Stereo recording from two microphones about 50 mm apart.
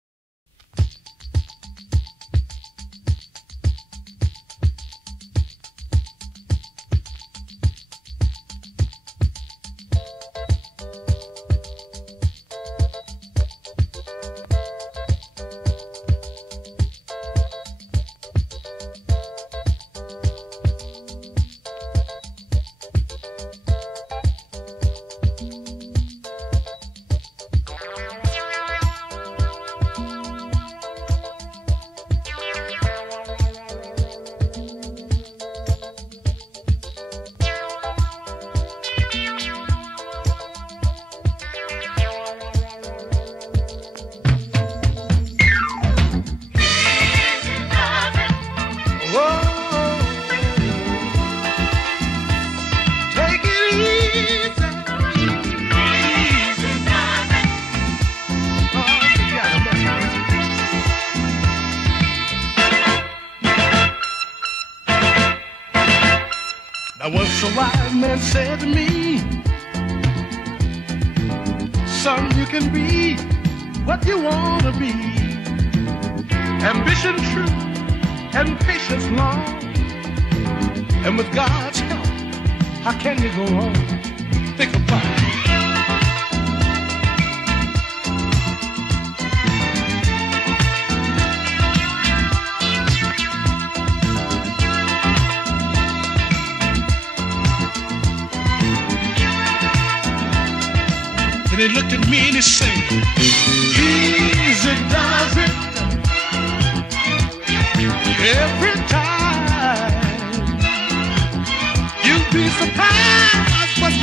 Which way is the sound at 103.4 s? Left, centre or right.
Left.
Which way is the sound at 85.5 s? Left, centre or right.
Left.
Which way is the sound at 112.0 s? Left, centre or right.
Centre.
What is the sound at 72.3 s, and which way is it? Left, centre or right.
Music, left.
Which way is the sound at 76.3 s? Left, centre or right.
Centre.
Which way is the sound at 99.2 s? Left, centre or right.
Centre.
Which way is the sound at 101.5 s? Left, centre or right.
Left.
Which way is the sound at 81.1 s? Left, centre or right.
Centre.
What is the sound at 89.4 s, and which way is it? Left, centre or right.
Music, centre.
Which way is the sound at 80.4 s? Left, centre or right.
Left.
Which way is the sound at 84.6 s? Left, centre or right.
Centre.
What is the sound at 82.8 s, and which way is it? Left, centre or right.
Speech, centre.